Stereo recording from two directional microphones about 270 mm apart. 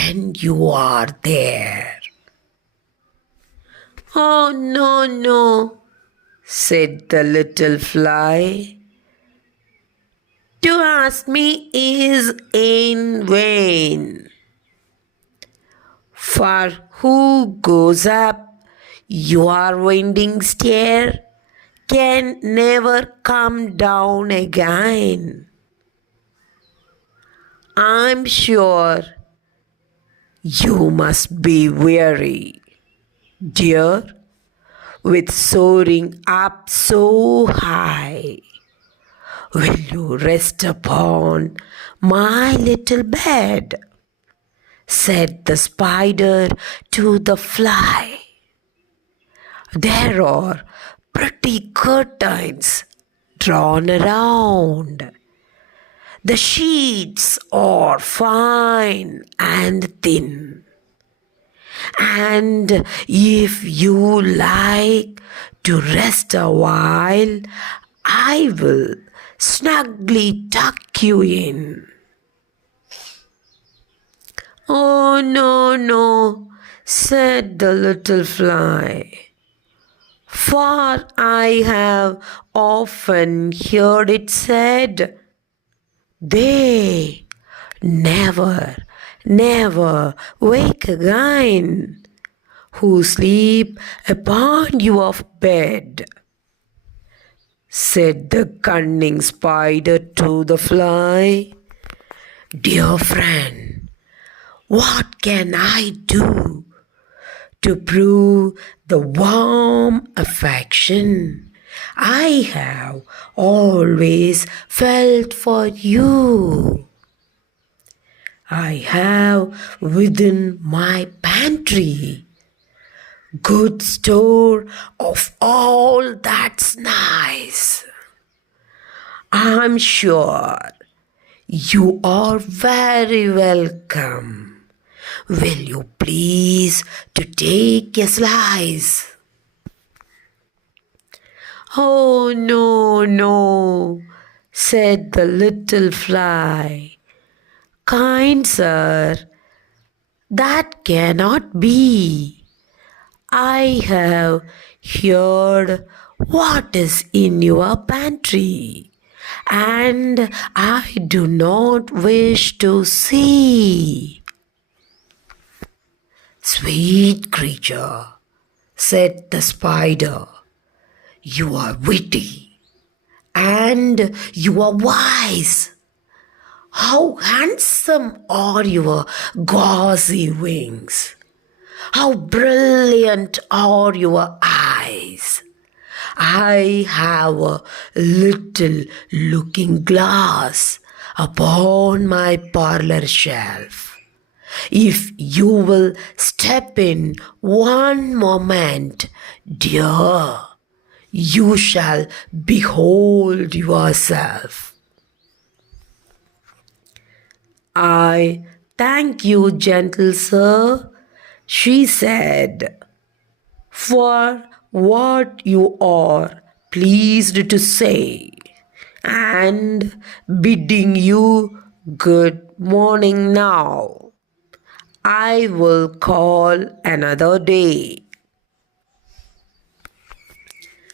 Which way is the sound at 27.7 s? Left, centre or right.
Right.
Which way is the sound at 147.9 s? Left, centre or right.
Right.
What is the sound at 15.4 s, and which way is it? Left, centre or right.
Whispering, right.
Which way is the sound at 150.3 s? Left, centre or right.
Right.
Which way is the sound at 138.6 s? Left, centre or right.
Right.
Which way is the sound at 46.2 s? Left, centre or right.
Right.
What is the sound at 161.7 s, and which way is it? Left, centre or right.
A woman's voice, right.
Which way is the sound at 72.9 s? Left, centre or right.
Right.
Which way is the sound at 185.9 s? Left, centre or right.
Right.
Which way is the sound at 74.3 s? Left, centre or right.
Right.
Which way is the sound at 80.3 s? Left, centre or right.
Right.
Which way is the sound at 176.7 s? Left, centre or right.
Right.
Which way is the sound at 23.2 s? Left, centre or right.
Right.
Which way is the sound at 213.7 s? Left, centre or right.
Right.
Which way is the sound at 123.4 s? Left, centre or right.
Right.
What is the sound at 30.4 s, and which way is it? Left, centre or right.
Speech, right.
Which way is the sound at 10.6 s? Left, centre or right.
Right.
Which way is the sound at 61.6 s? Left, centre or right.
Right.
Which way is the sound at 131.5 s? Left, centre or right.
Right.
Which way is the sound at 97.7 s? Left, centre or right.
Right.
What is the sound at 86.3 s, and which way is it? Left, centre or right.
Speech, right.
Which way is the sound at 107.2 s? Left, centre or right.
Right.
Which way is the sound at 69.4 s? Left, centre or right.
Right.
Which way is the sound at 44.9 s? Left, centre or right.
Right.